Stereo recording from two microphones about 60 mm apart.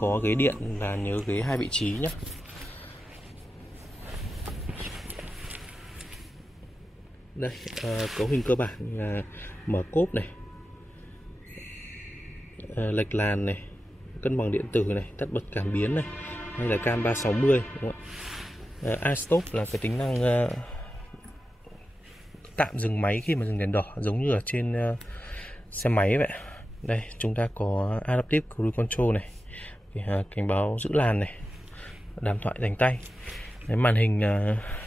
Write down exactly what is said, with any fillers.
Có ghế điện là nhớ ghế hai vị trí nhé. Đây, uh, cấu hình cơ bản là mở cốp này, uh, lệch làn này, cân bằng điện tử này, tắt bật cảm biến này, hay là cam ba sáu mươi, đúng không ạ? Uh, iStop là cái tính năng uh, tạm dừng máy khi mà dừng đèn đỏ, giống như ở trên uh, xe máy vậy. Đây, chúng ta có Adaptive Cruise Control này, uh, cảnh báo giữ làn này, đàm thoại dành tay. Đấy, màn hình uh,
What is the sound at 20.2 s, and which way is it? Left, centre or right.
Speech, left.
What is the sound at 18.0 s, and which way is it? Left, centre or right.
Music, centre.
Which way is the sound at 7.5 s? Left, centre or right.
Centre.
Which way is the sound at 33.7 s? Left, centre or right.
Left.